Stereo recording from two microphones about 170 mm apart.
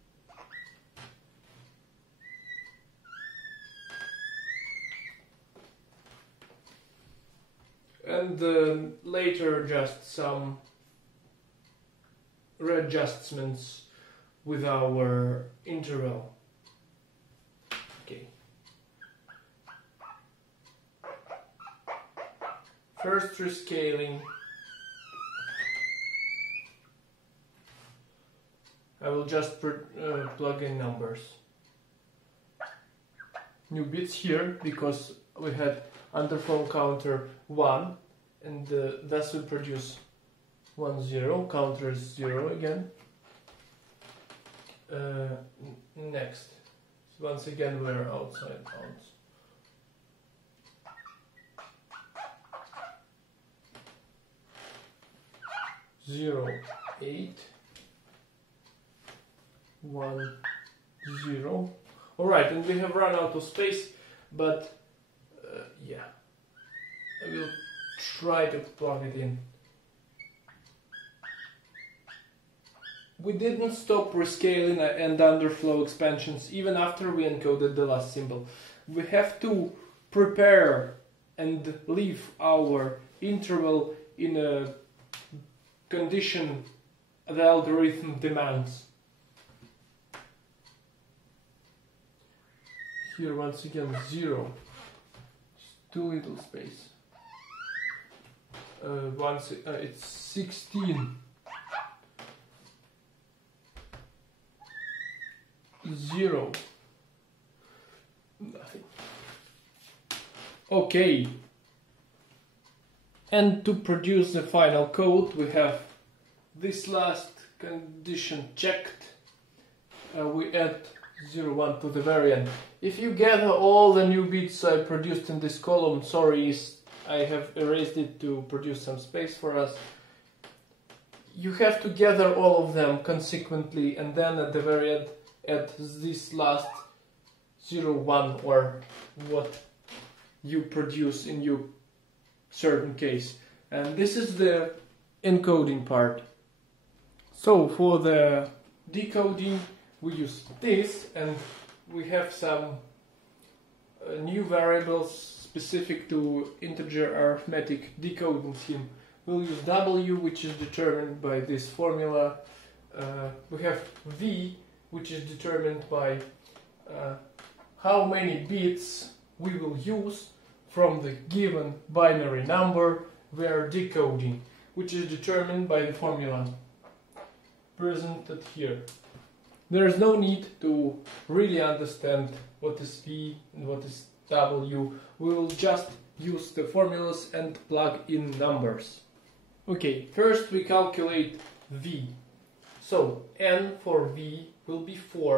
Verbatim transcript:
And uh, later just some readjustments with our interval. Okay. First rescaling. I will just uh, plug in numbers. New bits here because we had underphone counter one, and uh, thus we produce one zero, counter is zero again. Uh, next, once again we're outside bounds. Zero, eight, one, zero. All right, and we have run out of space, but uh, yeah, I will try to plug it in. We didn't stop rescaling and underflow expansions even after we encoded the last symbol. We have to prepare and leave our interval in a condition the algorithm demands. Here once again zero, just too little space. Uh, once uh, it's sixteen. Zero. Nothing. Okay. And to produce the final code, we have this last condition checked. Uh, we add zero one to the very end. If you gather all the new bits I produced in this column, sorry, I have erased it to produce some space for us. You have to gather all of them consequently, and then at the very end add this last zero one or what you produce in your certain case. And this is the encoding part. So for the decoding we use this, and we have some uh, new variables specific to integer arithmetic decoding scheme. We'll use W, which is determined by this formula. Uh, we have V, which is determined by uh, how many bits we will use from the given binary number we are decoding, which is determined by the formula presented here. There is no need to really understand what is V and what is W. We will just use the formulas and plug in numbers. Okay, first we calculate V. So N for V will be four.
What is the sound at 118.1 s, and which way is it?
Speech, 55° left (ahead or behind).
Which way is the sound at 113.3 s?
30° left (ahead or behind).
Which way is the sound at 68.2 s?
35° left (ahead or behind).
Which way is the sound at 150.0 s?
35° left (ahead or behind).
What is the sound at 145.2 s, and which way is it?
Speech, 35° left (ahead or behind).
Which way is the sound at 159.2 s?
45° left (ahead or behind).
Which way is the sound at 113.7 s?
45° left (ahead or behind).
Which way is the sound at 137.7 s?
35° left (ahead or behind).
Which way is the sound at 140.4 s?
60° left (ahead or behind).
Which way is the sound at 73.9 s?
50° left (ahead or behind).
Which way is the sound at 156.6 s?
60° left (ahead or behind).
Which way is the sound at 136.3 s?
35° left (ahead or behind).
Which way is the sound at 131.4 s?
20° left (ahead or behind).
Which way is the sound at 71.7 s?
15° left (ahead or behind).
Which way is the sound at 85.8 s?
55° left (ahead or behind).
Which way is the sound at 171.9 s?
15° left (ahead or behind).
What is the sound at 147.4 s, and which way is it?
Speech, 25° left (ahead or behind).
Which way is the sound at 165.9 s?
50° left (ahead or behind).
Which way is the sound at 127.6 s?
35° left (ahead or behind).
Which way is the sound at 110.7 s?
60° left (ahead or behind).